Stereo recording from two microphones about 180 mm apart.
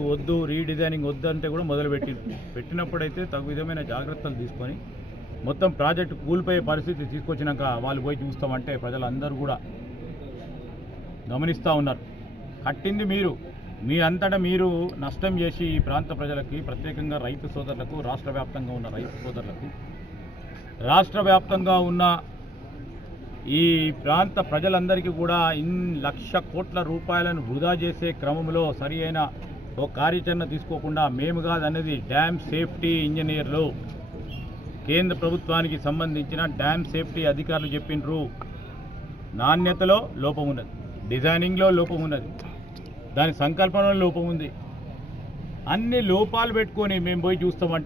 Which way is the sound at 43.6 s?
15° left (ahead or behind).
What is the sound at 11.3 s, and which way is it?
Speech, 15° left (ahead or behind).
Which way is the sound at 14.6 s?
15° left (ahead or behind).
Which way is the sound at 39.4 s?
15° left (ahead or behind).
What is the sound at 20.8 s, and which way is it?
Speech, 10° left (ahead or behind).